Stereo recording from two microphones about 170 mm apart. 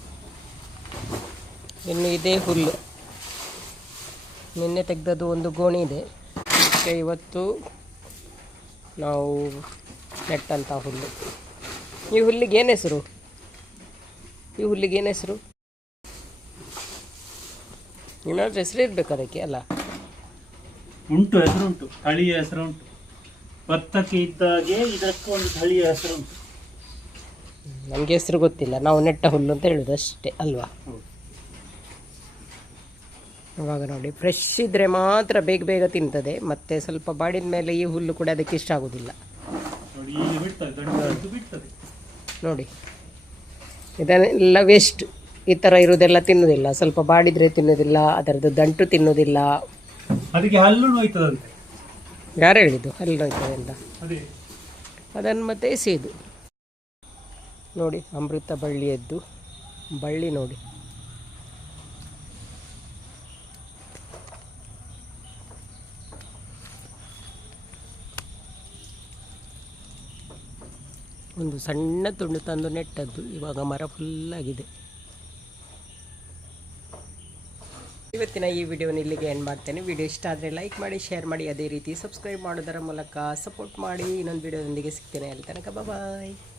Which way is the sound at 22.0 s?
5° left (ahead or behind).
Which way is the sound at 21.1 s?
15° left (ahead or behind).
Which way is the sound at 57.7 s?
10° left (ahead or behind).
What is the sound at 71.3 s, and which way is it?
Speech, 10° left (ahead or behind).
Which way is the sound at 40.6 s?
25° right (ahead or behind).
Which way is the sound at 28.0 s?
5° left (ahead or behind).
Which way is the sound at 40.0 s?
30° right (ahead or behind).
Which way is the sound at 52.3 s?
5° left (ahead or behind).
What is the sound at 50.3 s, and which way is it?
A man's voice, 30° right (ahead or behind).